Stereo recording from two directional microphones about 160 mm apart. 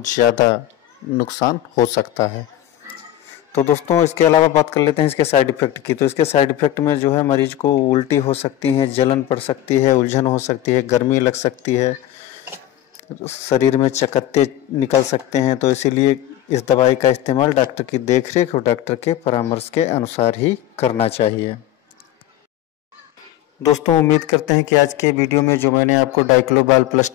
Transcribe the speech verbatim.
ज़्यादा नुकसान हो सकता है। तो दोस्तों इसके अलावा बात कर लेते हैं इसके साइड इफ़ेक्ट की। तो इसके साइड इफ़ेक्ट में जो है मरीज को उल्टी हो सकती है, जलन पड़ सकती है, उलझन हो सकती है, गर्मी लग सकती है, शरीर में चकत्ते निकल सकते हैं। तो इसीलिए इस दवाई का इस्तेमाल डॉक्टर की देखरेख और डॉक्टर के परामर्श के अनुसार ही करना चाहिए। दोस्तों उम्मीद करते हैं कि आज के वीडियो में जो मैंने आपको डाइक्लोबाल प्लस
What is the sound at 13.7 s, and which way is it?
Speech, 40° left (ahead or behind).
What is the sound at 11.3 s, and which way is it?
Speech, 45° left (ahead or behind).